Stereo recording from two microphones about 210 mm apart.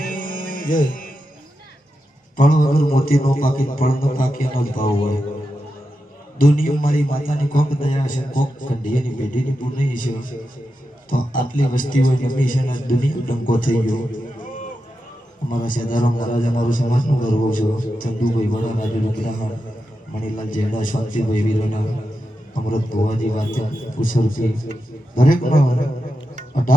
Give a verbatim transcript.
જય પણ વગર મોતી નો પાકી પણ નો પાકી નો ભાવ હોય દુનિયા મારી માતાની કોક દયા છે કોક કંડિયાની પેઢીની પૂર્ણઈ છે તો આટલી વસ્તી હોય નમી છે ને દુનિયા ડંકો થઈ ગયો અમારા સેદારામ મહારાજ અમારું સમાજનું ગર્વ છે ચંદુભાઈ વડા રાજુ રૂકરામાં મણીલાલ જેડા શાંતિભાઈ વીરોના અમૃત ભોવાજી વાત્યા પુષ્પજી દરેકનો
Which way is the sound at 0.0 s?
40° left (ahead or behind).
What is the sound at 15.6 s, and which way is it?
A man's voice, 40° left (ahead or behind).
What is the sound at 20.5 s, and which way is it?
A man's voice, 40° left (ahead or behind).